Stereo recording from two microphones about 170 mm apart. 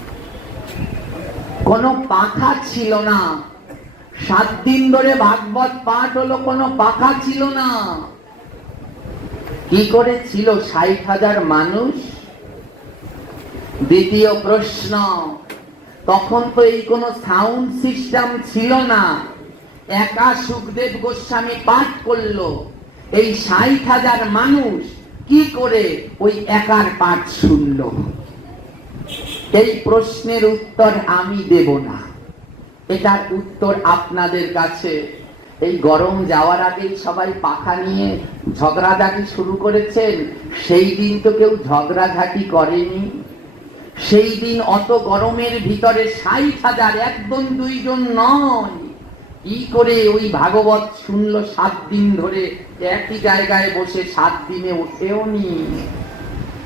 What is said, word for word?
কোনো পাখা ছিল না। সাত দিন ধরে ভাগবত পাঠ হলো, কোনো পাখা ছিল না। কি করে ছিল ষাট হাজার মানুষ? দ্বিতীয় প্রশ্ন, তখন তো এই কোন সাউন্ড সিস্টেম ছিল না। একা সুখদেব গোস্বামী পাঠ করলো, এই ষাট হাজার মানুষ কি করে ওই একার পাঠ শুনলো? এই প্রশ্নের উত্তর আমি দেব না, এটার উত্তর আপনাদের কাছে। এই গরম যাওয়ার আগেই সবাই পাখা নিয়ে ঝগড়াঝাটি শুরু করেছেন। সেই দিন তো কেউ ঝগড়াঝাটি করেনি। সেই দিন অত গরমের ভিতরে ষাট হাজার, একজন দুইজন নয়, কি করে ওই ভাগবত শুনলো সাত দিন ধরে একই জায়গায় বসে? সাত দিনে উঠেও নি।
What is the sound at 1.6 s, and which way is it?
Speech, 25° left (ahead or behind).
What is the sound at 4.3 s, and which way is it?
Speech, 25° left (ahead or behind).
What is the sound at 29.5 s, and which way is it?
Speech, 25° left (ahead or behind).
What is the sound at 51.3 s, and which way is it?
Speech, 25° left (ahead or behind).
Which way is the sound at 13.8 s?
25° left (ahead or behind).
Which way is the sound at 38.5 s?
25° left (ahead or behind).